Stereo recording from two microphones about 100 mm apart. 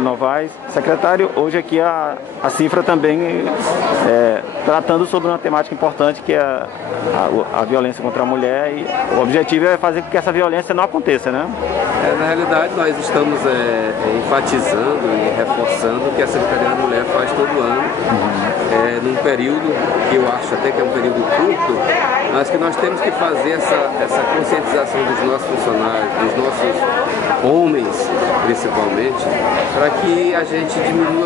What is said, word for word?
Novaes, secretário, hoje aqui a, a Cifra também é, tratando sobre uma temática importante que é a, a, a violência contra a mulher, e o objetivo é fazer com que essa violência não aconteça, né? É, na realidade nós estamos é, enfatizando e reforçando o que a Secretaria da Mulher faz todo ano, uhum. é, num período que eu acho até que é um período curto, mas que nós temos que fazer essa, essa conscientização dos nossos funcionários, dos nossos homens principalmente, para que a gente diminua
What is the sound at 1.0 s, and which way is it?
Speech, 15° left (ahead or behind).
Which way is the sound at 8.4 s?
15° left (ahead or behind).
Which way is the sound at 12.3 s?
15° right (ahead or behind).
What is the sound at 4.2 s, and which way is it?
Speech, 10° left (ahead or behind).